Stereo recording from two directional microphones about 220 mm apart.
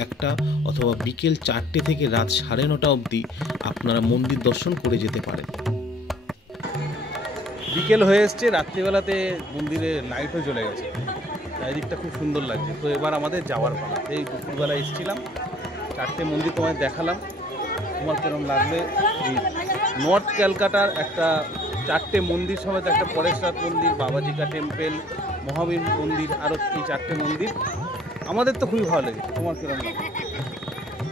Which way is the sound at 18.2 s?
40° left (ahead or behind).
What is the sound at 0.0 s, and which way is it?
Speech, 50° left (ahead or behind).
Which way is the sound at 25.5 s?
5° right (ahead or behind).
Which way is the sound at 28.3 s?
5° right (ahead or behind).